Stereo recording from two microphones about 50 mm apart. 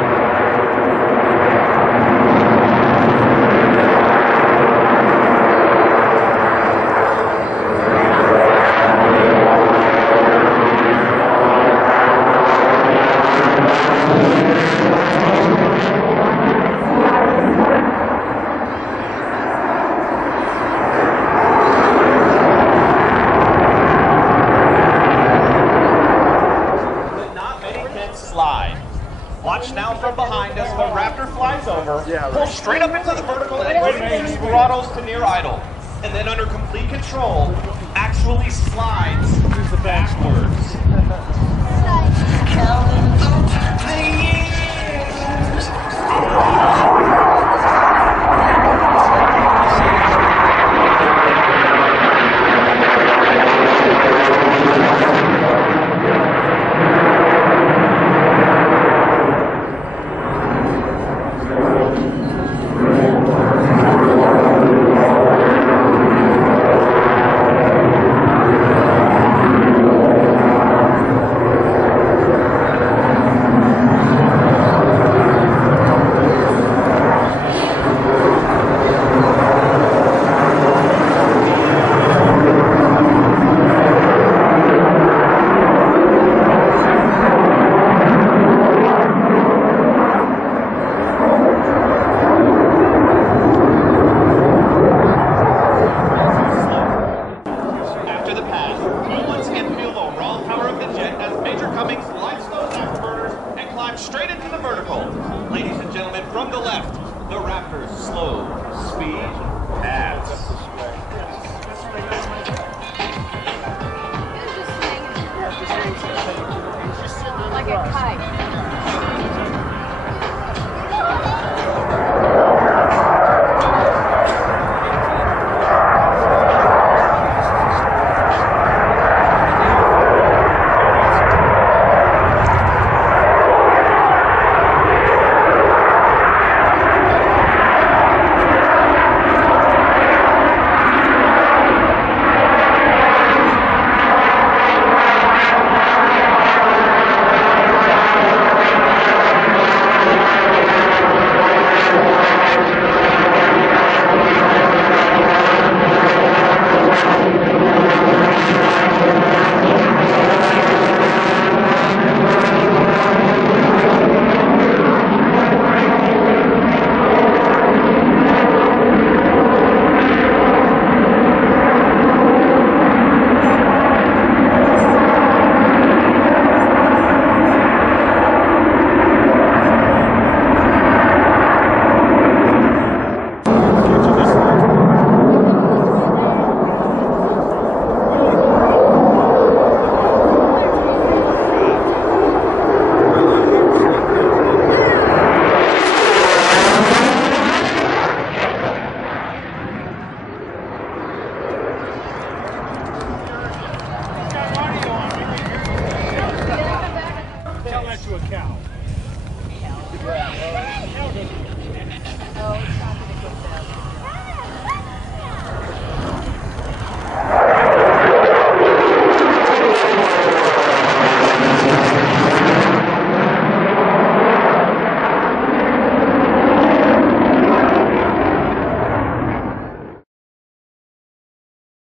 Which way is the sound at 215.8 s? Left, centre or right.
Right.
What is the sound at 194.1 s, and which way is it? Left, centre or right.
Vehicle, left.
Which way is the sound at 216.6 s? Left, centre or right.
Centre.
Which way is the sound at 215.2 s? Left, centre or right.
Centre.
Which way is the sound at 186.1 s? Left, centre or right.
Left.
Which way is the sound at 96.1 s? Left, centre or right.
Right.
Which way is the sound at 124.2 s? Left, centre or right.
Right.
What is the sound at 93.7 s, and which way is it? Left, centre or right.
Vehicle, right.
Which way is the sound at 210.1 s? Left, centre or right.
Centre.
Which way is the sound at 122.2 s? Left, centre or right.
Centre.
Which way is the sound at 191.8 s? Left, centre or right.
Left.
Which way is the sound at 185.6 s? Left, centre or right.
Left.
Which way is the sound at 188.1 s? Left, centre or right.
Left.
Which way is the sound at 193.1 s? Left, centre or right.
Left.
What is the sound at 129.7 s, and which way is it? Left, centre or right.
Vehicle, centre.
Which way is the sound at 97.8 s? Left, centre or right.
Right.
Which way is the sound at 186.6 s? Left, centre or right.
Left.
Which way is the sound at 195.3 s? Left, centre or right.
Centre.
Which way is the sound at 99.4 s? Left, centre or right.
Centre.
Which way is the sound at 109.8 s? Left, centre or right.
Centre.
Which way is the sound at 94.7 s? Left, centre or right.
Centre.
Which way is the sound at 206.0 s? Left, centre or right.
Right.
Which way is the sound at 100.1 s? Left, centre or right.
Centre.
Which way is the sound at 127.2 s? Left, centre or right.
Centre.